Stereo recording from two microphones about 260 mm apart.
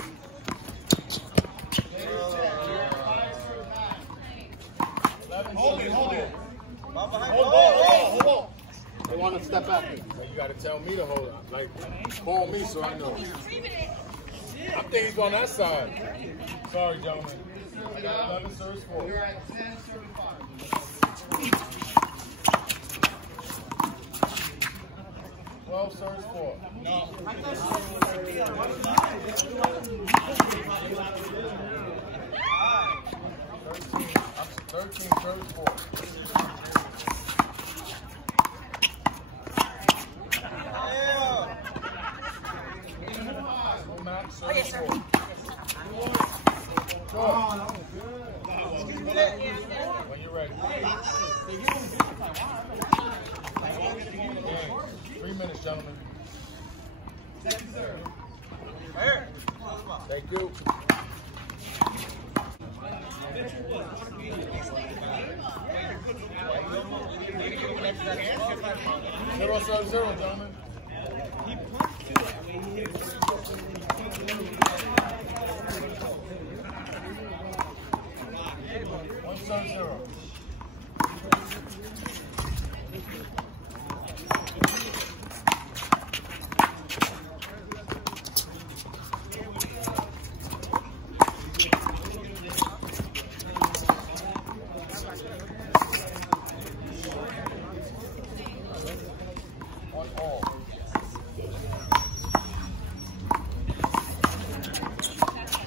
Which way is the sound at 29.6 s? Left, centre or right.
Centre.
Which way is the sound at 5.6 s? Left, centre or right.
Right.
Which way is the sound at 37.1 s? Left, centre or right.
Centre.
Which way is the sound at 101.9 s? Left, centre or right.
Centre.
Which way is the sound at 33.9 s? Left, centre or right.
Centre.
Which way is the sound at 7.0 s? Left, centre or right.
Centre.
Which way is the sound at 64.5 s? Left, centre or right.
Right.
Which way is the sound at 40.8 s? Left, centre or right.
Centre.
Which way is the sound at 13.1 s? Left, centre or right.
Right.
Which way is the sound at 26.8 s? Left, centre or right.
Right.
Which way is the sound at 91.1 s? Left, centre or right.
Centre.